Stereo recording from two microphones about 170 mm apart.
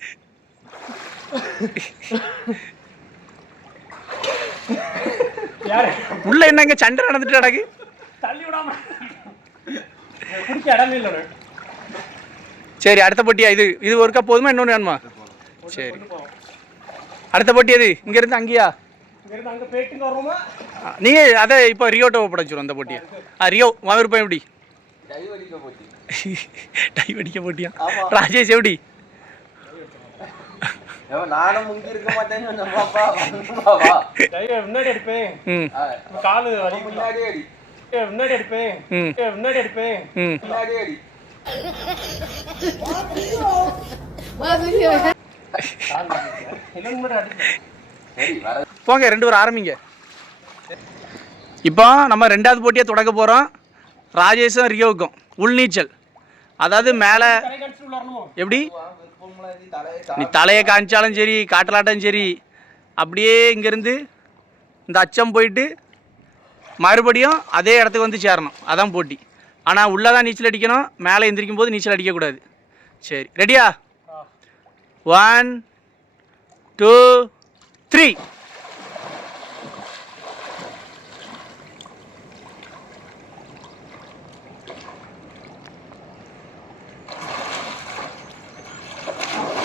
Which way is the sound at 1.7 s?
Centre (ahead or behind).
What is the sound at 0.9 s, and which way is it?
Splash, 20° left (ahead or behind).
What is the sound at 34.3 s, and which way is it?
Speech, 40° left (ahead or behind).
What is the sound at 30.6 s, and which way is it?
Dog, 5° left (ahead or behind).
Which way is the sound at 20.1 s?
45° left (ahead or behind).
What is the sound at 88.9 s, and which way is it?
Boat, 10° left (ahead or behind).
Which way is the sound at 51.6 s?
Centre (ahead or behind).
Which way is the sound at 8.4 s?
35° left (ahead or behind).